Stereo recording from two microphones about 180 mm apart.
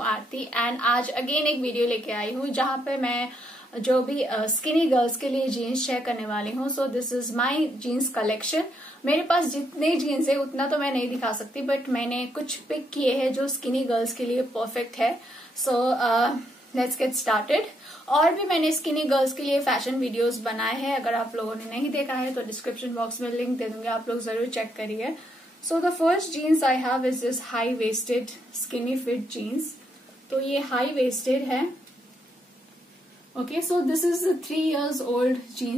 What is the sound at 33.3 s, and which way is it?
A woman's voice, centre (ahead or behind).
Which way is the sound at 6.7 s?
20° left (ahead or behind).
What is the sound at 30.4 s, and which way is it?
A woman's voice, centre (ahead or behind).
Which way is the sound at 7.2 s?
5° left (ahead or behind).